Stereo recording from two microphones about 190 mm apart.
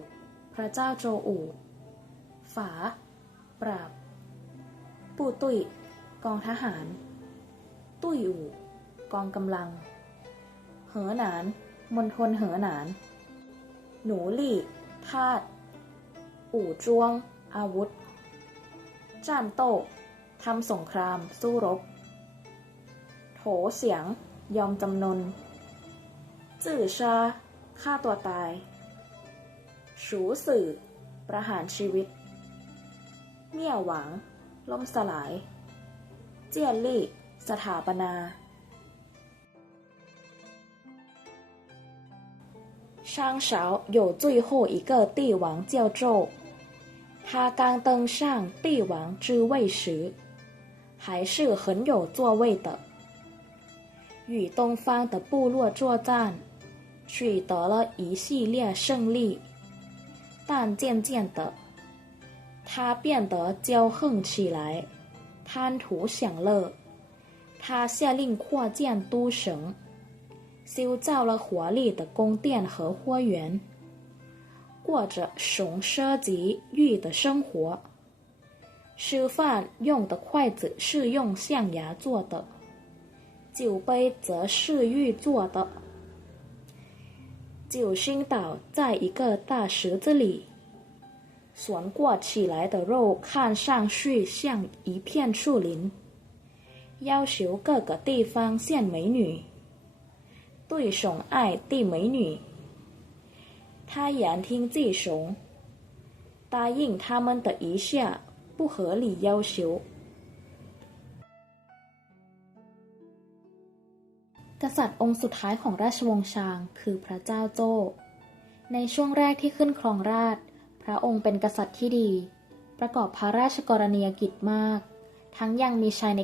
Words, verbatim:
พระเจ้าโจอู่ฝาปราบปู้ตุ้ยกองทหารตุ้ยอู่กองกำลังเหอหนานมณฑลเหอหนานหนูลี่ทาสอู่จ้วงอาวุธจ้านโต้ทำสงครามสู้รบโถเสียงยอมจำนนจื่อชาฆ่าตัวตายสูสื่อประหารชีวิตเมี่ยหวังล่มสลายเจี้ยนลี่สถาปนา商朝有最后一个帝王叫纣，他刚登上帝王之位时，还是很有作为的，与东方的部落作战，取得了一系列胜利。但渐渐的，他变得骄横起来，贪图享乐。他下令扩建都城。修造了华丽的宫殿和花园，过着雄奢极欲的生活。吃饭用的筷子是用象牙做的，酒杯则是玉做的。九星岛在一个大石子里，悬挂起来的肉看上去像一片树林，要求各个地方献美女。对宠爱的美女，他言听计从，答应他们的一下不合理要求。กษัตริย์องค์สุดท้ายของราชวงศ์ชางคือพระเจ้าโจ้ในช่วงแรกที่ขึ้นครองราชย์พระองค์เป็นกษัตริย์ที่ดีประกอบพระราชกรณียกิจมากทั้งยังมีชัยใน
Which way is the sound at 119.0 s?
20° right (ahead or behind).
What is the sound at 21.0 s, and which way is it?
A woman's voice, 15° right (ahead or behind).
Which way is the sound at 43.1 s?
20° right (ahead or behind).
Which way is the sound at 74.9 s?
20° right (ahead or behind).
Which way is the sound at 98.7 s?
40° right (ahead or behind).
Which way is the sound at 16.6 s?
20° right (ahead or behind).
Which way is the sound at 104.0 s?
45° right (ahead or behind).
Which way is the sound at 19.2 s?
20° right (ahead or behind).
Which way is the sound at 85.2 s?
20° right (ahead or behind).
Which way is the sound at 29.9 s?
20° right (ahead or behind).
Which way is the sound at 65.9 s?
25° right (ahead or behind).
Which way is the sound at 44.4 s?
20° right (ahead or behind).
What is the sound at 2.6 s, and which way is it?
Speech, 15° right (ahead or behind).